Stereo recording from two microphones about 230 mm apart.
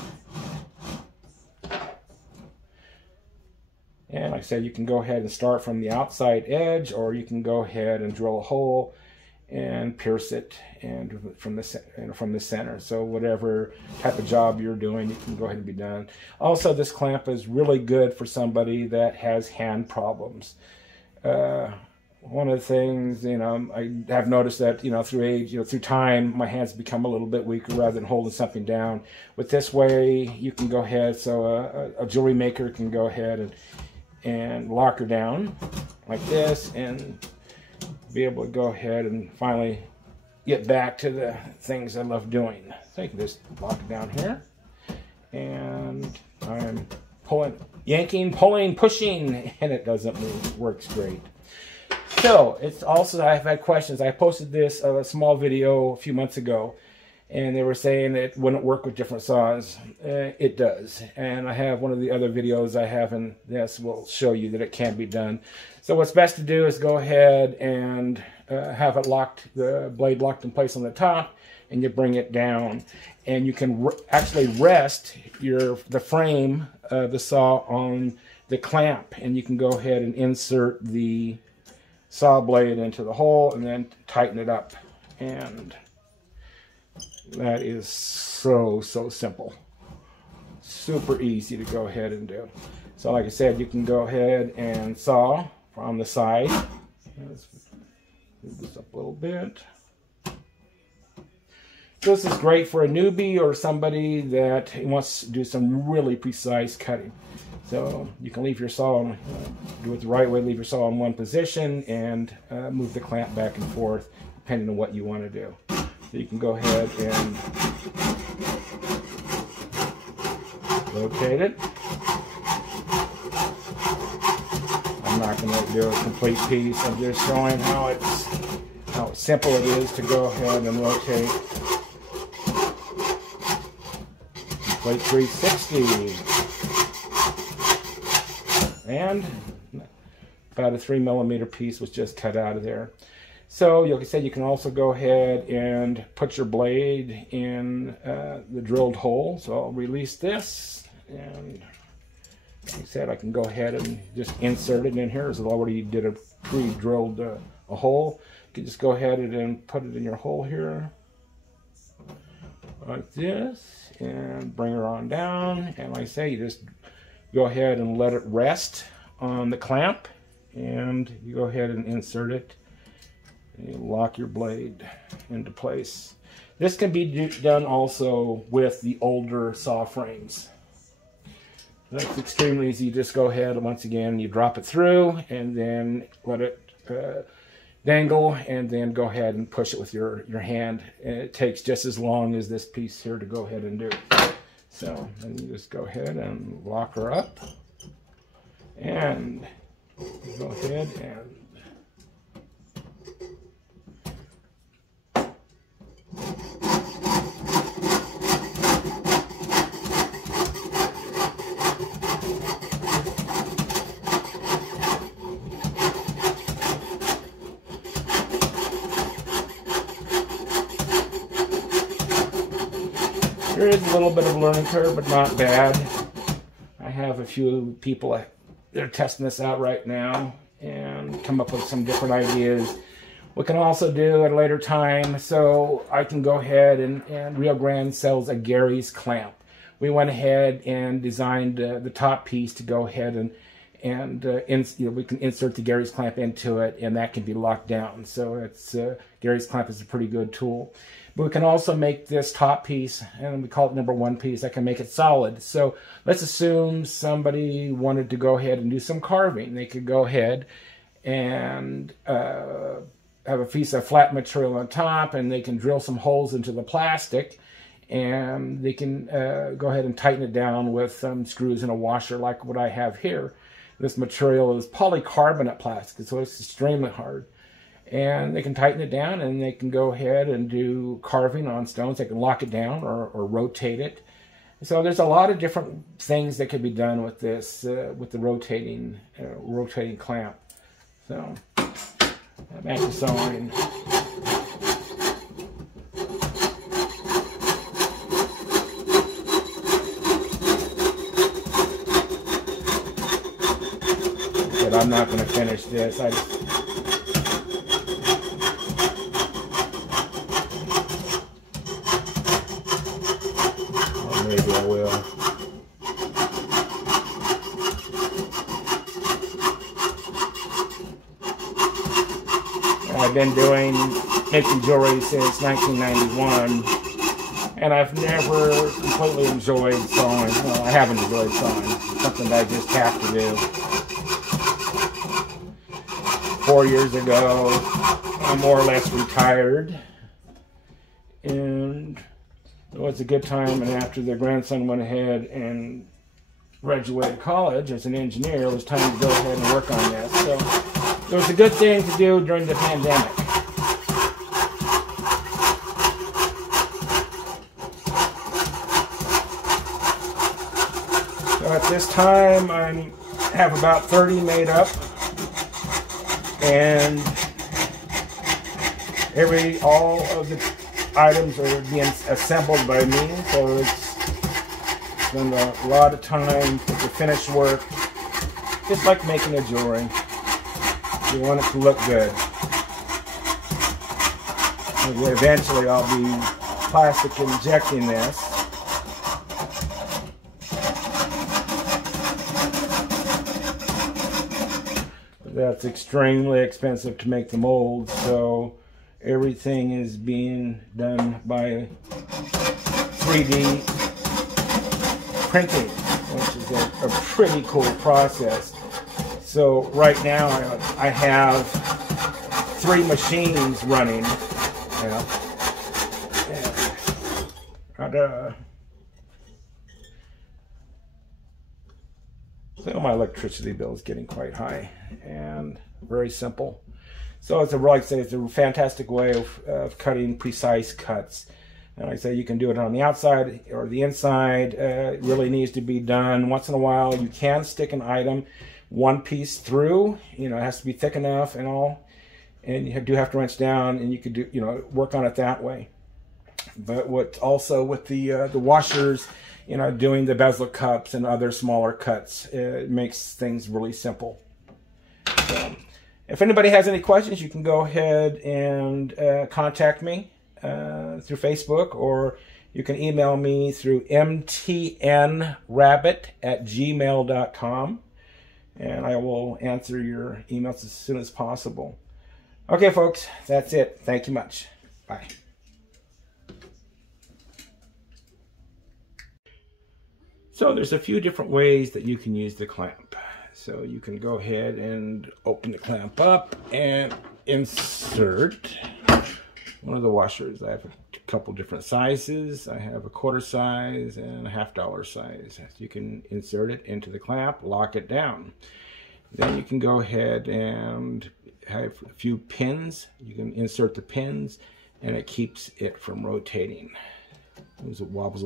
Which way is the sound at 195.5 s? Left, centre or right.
Centre.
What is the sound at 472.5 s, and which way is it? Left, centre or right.
Speech, centre.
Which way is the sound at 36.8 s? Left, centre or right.
Centre.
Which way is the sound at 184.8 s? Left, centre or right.
Centre.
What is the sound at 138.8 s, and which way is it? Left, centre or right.
Speech, centre.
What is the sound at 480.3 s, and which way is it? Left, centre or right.
Speech, right.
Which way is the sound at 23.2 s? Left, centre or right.
Centre.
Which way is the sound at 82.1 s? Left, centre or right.
Centre.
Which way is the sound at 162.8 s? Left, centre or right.
Centre.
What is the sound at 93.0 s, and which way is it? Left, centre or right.
Speech, centre.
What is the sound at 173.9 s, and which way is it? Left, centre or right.
Speech, centre.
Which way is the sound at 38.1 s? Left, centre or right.
Centre.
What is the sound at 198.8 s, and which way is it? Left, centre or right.
Speech, centre.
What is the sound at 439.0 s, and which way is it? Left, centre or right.
Speech, centre.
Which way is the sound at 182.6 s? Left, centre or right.
Centre.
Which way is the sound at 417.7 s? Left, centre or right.
Centre.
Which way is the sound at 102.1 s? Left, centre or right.
Centre.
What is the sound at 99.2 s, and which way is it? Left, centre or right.
Speech, centre.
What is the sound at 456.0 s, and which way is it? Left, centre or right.
Speech, centre.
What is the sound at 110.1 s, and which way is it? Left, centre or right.
Speech, centre.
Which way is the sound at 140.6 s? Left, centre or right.
Centre.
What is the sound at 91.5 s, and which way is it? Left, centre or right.
Speech, centre.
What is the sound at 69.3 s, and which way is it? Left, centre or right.
Speech, centre.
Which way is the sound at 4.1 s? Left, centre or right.
Centre.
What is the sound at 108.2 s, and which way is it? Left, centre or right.
Speech, centre.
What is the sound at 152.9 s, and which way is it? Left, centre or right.
Speech, centre.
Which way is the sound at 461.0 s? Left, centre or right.
Centre.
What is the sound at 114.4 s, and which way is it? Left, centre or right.
Speech, centre.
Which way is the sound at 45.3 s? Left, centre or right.
Centre.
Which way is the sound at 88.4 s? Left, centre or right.
Centre.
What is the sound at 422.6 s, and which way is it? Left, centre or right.
Speech, centre.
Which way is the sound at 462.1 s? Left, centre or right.
Centre.